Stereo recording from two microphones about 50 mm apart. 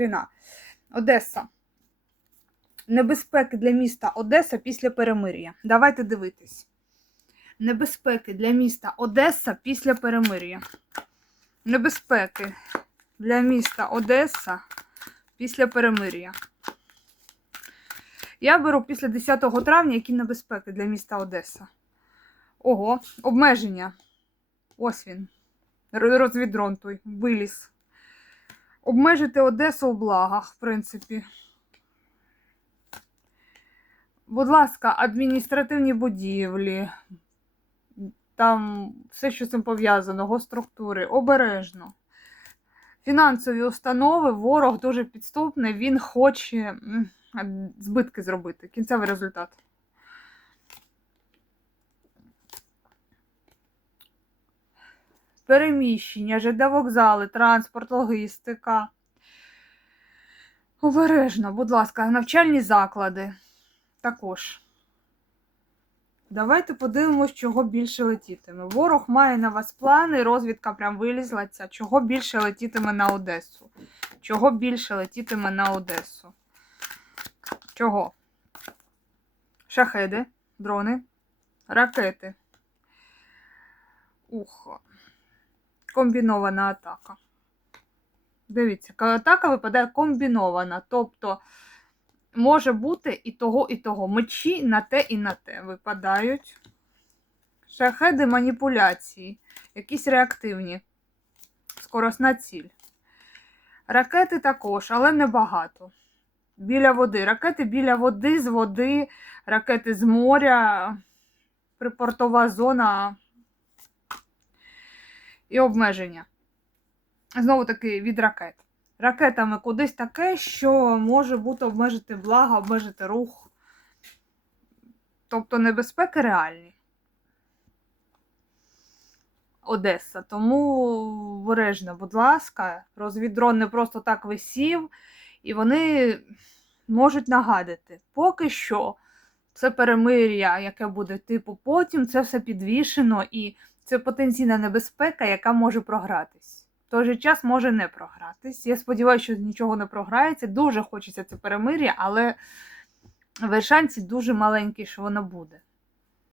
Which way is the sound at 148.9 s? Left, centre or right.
Centre.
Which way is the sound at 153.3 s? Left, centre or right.
Centre.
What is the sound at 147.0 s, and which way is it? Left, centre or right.
Speech, right.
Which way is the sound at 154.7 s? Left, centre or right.
Right.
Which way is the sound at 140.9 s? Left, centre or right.
Right.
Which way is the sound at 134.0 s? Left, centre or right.
Right.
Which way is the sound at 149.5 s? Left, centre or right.
Right.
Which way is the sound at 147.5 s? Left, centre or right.
Centre.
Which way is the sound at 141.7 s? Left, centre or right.
Right.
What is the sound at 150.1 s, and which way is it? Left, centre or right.
Speech, right.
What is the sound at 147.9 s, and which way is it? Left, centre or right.
Speech, right.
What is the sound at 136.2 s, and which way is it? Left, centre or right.
A woman's voice, centre.